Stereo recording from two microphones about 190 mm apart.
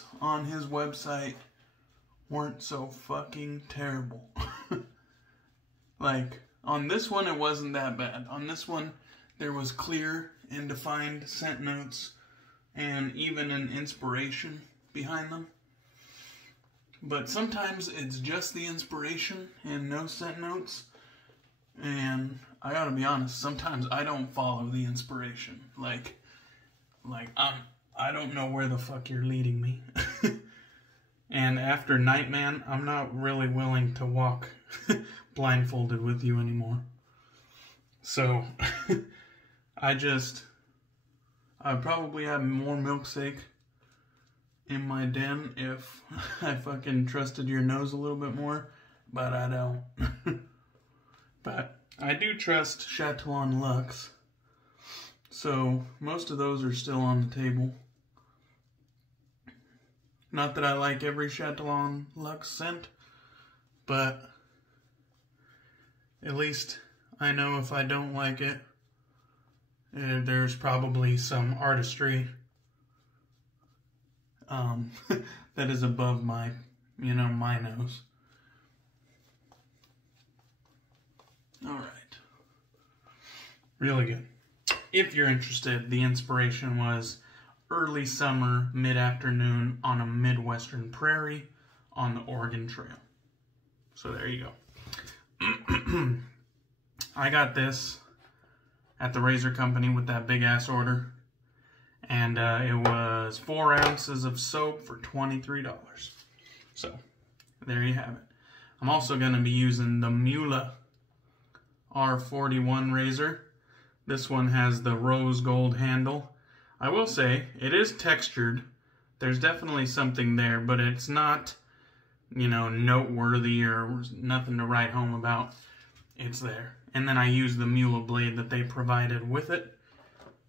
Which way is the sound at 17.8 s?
10° right (ahead or behind).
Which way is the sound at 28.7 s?
15° right (ahead or behind).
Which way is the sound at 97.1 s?
5° right (ahead or behind).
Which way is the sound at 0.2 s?
5° left (ahead or behind).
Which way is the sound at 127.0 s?
Centre (ahead or behind).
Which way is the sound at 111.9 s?
5° right (ahead or behind).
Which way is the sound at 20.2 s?
Centre (ahead or behind).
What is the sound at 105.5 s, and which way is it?
Music, 15° right (ahead or behind).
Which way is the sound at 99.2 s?
Centre (ahead or behind).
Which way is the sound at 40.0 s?
10° right (ahead or behind).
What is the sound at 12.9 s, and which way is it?
Speech, 20° right (ahead or behind).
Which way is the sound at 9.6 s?
10° right (ahead or behind).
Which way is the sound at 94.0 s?
Centre (ahead or behind).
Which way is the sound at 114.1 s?
Centre (ahead or behind).